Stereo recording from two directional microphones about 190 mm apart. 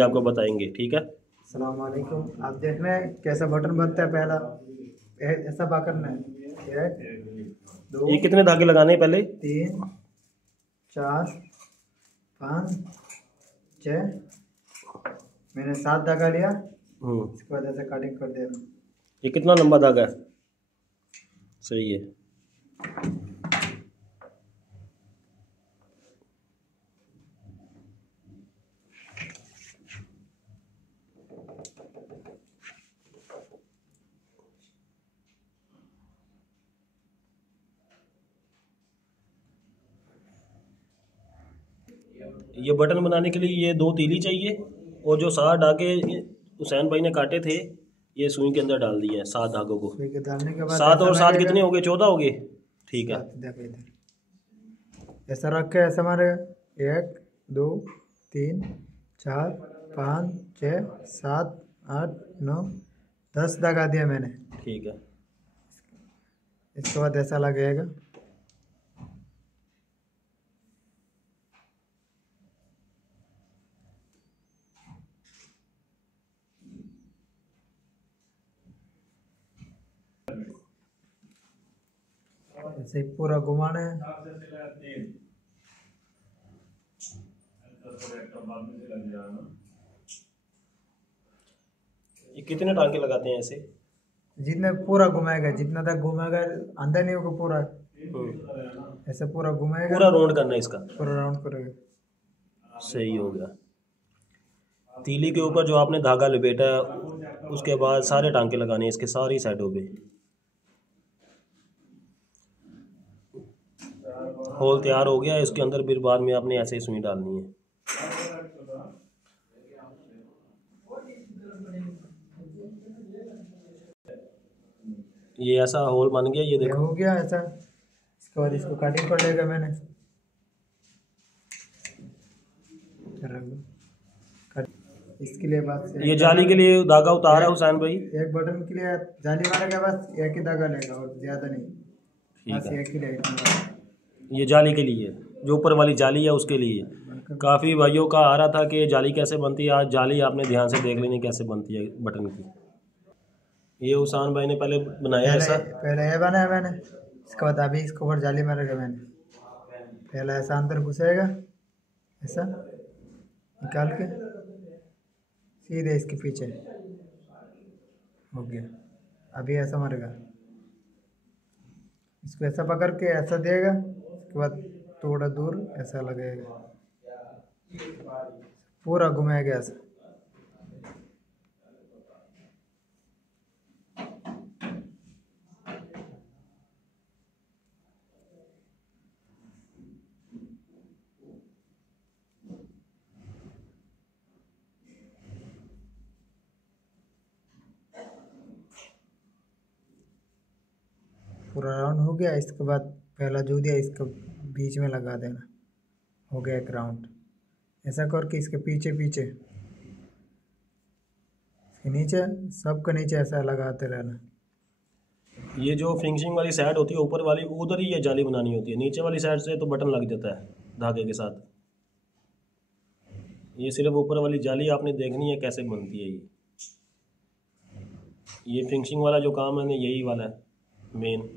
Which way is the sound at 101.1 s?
10° left (ahead or behind).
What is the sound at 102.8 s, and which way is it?
Speech, 5° right (ahead or behind).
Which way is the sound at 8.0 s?
15° right (ahead or behind).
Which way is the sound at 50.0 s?
15° right (ahead or behind).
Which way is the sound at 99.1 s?
10° left (ahead or behind).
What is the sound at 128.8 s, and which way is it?
Speech, 10° left (ahead or behind).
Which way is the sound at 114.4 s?
10° right (ahead or behind).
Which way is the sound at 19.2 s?
20° right (ahead or behind).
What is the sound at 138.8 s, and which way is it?
A man's voice, centre (ahead or behind).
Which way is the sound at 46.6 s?
Centre (ahead or behind).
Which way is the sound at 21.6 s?
20° right (ahead or behind).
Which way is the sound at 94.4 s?
15° left (ahead or behind).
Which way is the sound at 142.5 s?
10° left (ahead or behind).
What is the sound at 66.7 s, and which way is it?
A man's voice, centre (ahead or behind).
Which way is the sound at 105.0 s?
10° right (ahead or behind).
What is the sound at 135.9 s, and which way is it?
Speech, 15° left (ahead or behind).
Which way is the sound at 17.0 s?
15° right (ahead or behind).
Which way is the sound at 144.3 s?
10° left (ahead or behind).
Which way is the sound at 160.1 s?
5° left (ahead or behind).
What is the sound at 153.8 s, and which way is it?
A man's voice, 5° left (ahead or behind).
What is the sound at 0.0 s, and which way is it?
A man's voice, 5° right (ahead or behind).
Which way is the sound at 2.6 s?
5° right (ahead or behind).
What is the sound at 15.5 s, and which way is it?
Speech, 5° left (ahead or behind).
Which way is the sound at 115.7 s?
10° right (ahead or behind).